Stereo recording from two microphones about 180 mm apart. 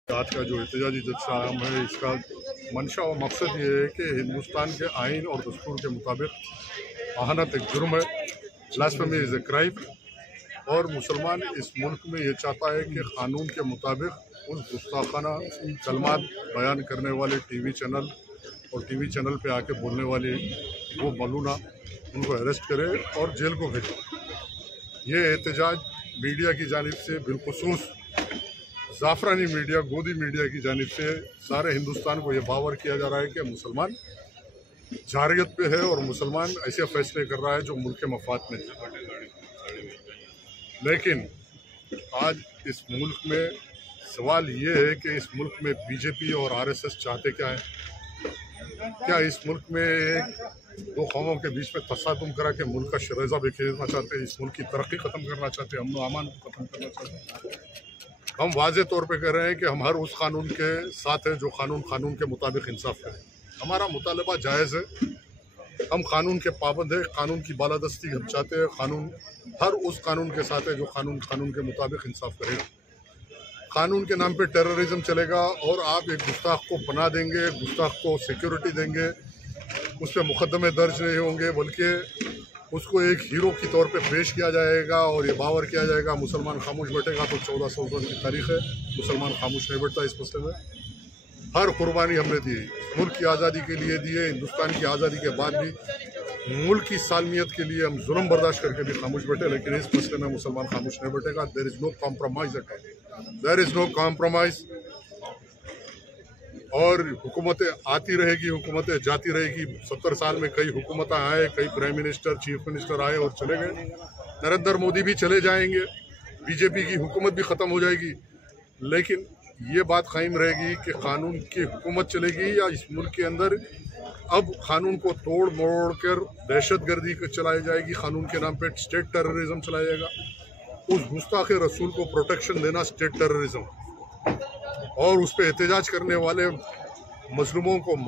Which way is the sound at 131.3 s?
10° left (ahead or behind).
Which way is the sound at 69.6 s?
10° left (ahead or behind).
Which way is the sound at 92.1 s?
5° left (ahead or behind).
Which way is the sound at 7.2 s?
10° left (ahead or behind).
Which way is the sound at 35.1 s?
15° left (ahead or behind).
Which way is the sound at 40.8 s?
10° left (ahead or behind).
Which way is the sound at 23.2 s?
15° left (ahead or behind).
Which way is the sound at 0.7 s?
15° left (ahead or behind).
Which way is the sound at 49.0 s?
15° left (ahead or behind).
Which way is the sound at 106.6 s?
10° left (ahead or behind).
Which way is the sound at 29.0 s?
10° left (ahead or behind).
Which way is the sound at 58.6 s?
10° left (ahead or behind).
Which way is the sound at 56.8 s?
55° left (ahead or behind).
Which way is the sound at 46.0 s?
10° left (ahead or behind).